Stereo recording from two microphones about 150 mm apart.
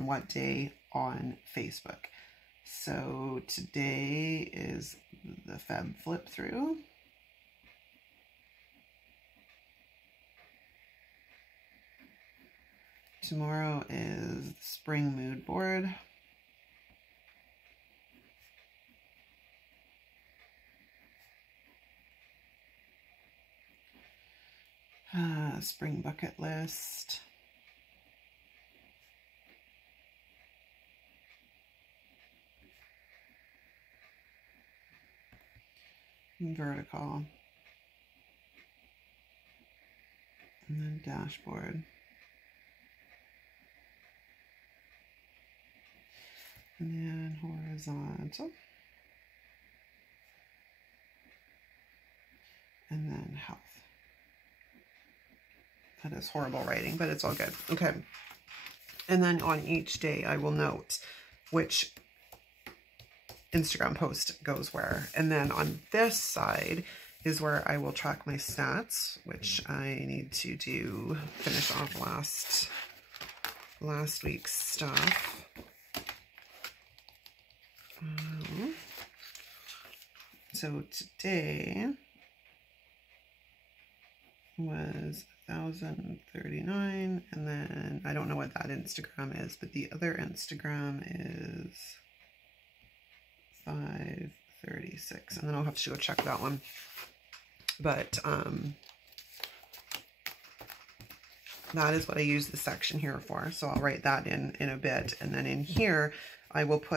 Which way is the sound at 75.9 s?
20° left (ahead or behind).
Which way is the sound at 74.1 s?
Centre (ahead or behind).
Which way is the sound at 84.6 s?
5° left (ahead or behind).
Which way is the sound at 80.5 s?
Centre (ahead or behind).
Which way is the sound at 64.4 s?
Centre (ahead or behind).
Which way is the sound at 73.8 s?
15° right (ahead or behind).